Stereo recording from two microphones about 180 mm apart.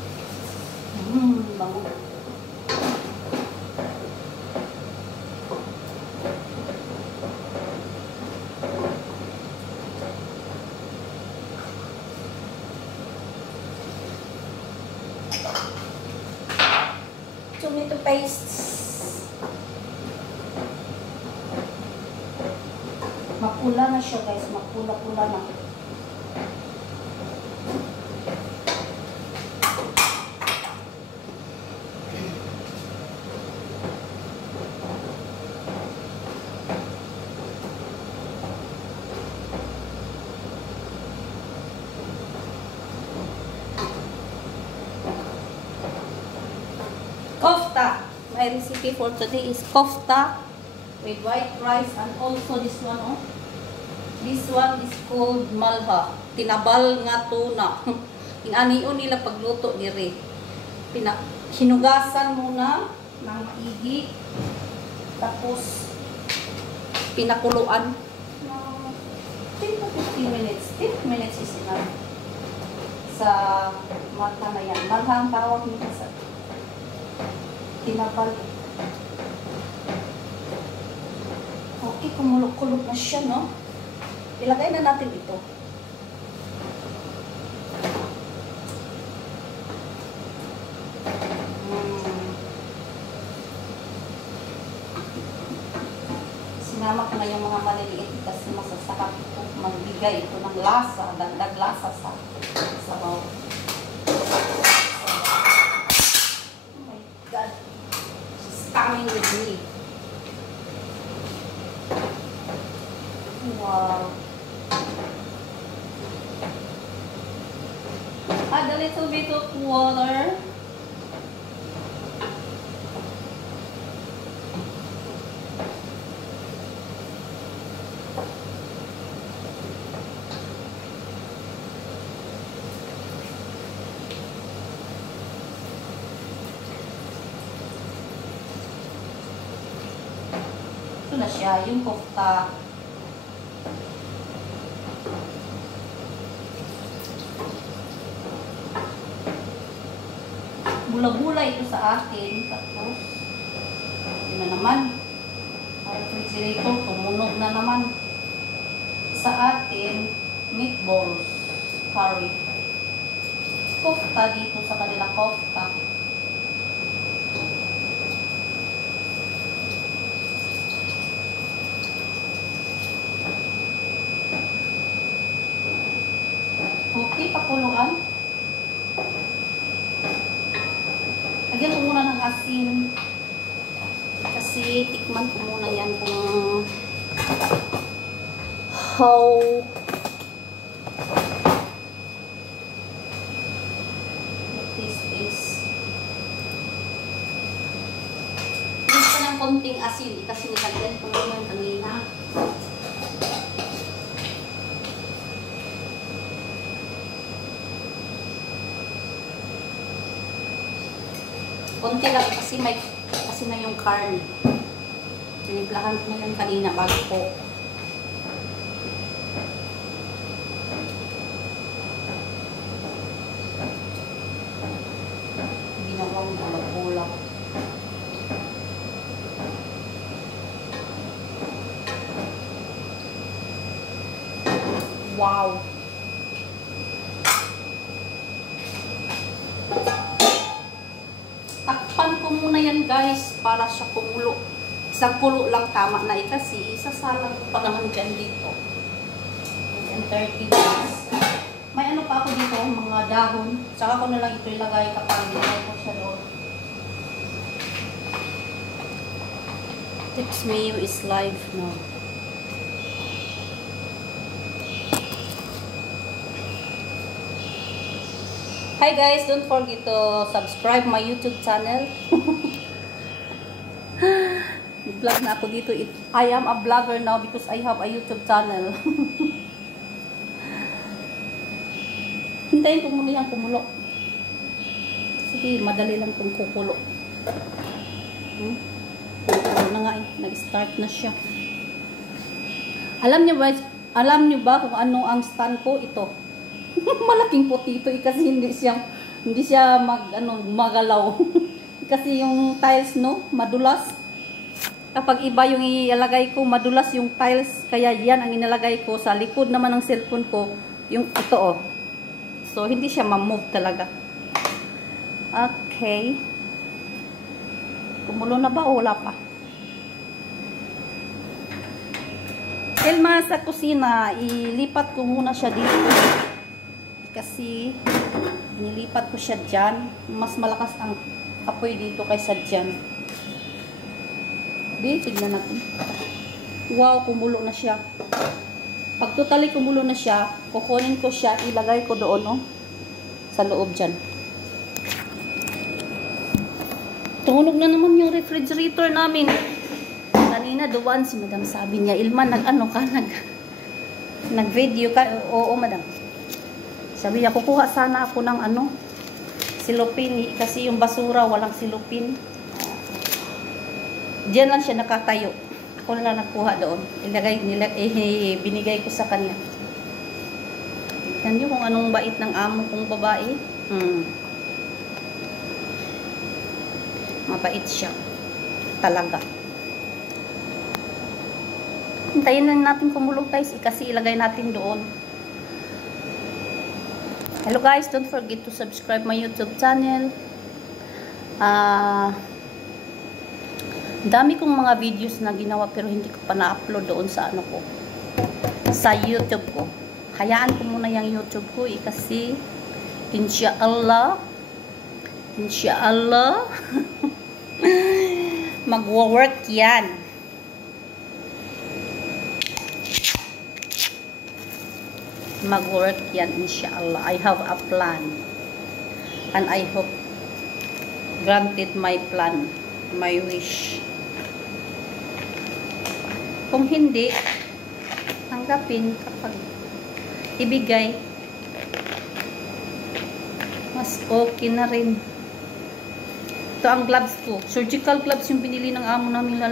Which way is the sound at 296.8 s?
20° right (ahead or behind).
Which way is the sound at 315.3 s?
10° right (ahead or behind).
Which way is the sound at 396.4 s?
5° right (ahead or behind).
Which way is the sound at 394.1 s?
5° right (ahead or behind).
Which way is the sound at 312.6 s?
10° right (ahead or behind).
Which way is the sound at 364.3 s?
5° right (ahead or behind).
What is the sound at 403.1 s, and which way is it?
A woman's voice, 5° right (ahead or behind).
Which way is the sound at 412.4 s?
5° left (ahead or behind).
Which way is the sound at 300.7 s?
25° right (ahead or behind).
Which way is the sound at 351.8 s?
10° right (ahead or behind).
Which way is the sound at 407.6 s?
5° right (ahead or behind).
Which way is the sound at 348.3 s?
15° right (ahead or behind).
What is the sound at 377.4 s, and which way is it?
A woman's voice, 5° right (ahead or behind).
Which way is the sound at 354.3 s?
10° right (ahead or behind).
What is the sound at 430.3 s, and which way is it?
Speech, 5° right (ahead or behind).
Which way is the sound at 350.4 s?
15° right (ahead or behind).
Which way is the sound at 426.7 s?
5° right (ahead or behind).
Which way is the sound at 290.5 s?
40° right (ahead or behind).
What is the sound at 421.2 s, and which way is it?
Speech, 5° right (ahead or behind).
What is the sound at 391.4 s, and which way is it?
Speech, 5° right (ahead or behind).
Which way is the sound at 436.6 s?
5° right (ahead or behind).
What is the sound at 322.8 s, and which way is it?
A woman's voice, 10° right (ahead or behind).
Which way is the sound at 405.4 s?
5° right (ahead or behind).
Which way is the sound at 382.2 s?
10° right (ahead or behind).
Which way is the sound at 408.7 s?
5° right (ahead or behind).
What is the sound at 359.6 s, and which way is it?
A woman's voice, 10° right (ahead or behind).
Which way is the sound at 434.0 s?
Centre (ahead or behind).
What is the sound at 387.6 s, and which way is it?
Speech, 5° right (ahead or behind).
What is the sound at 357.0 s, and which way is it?
A woman's voice, 15° right (ahead or behind).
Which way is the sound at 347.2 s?
35° right (ahead or behind).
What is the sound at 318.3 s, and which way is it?
A woman's voice, 10° right (ahead or behind).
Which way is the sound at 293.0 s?
20° right (ahead or behind).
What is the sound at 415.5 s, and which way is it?
A woman's voice, 5° right (ahead or behind).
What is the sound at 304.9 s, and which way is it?
A woman's voice, centre (ahead or behind).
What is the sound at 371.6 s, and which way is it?
Speech, 5° right (ahead or behind).